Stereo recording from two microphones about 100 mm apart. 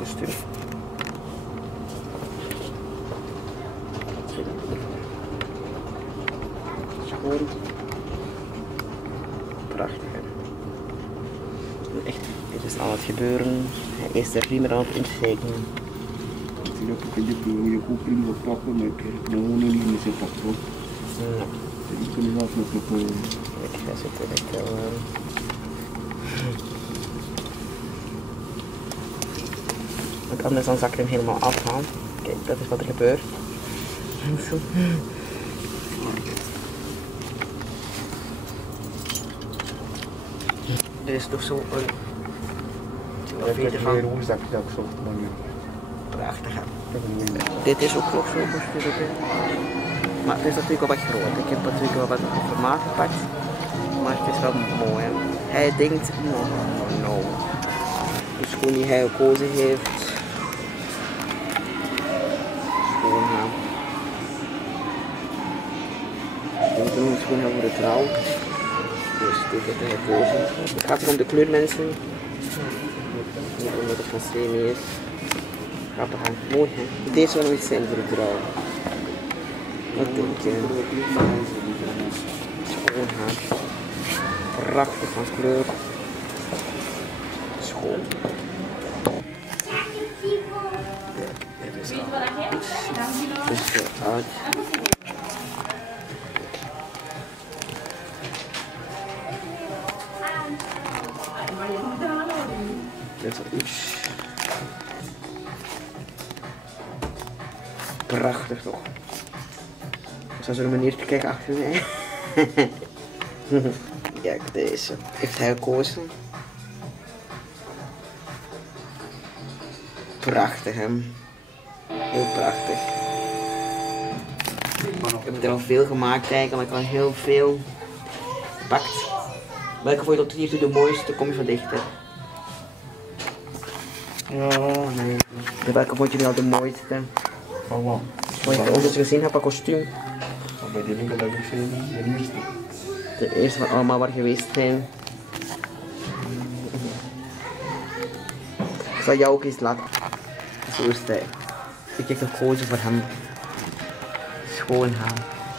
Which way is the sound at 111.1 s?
Centre (ahead or behind).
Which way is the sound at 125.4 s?
Centre (ahead or behind).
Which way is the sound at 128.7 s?
Centre (ahead or behind).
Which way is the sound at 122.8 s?
Centre (ahead or behind).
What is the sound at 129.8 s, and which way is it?
Speech, centre (ahead or behind).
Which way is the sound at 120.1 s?
Centre (ahead or behind).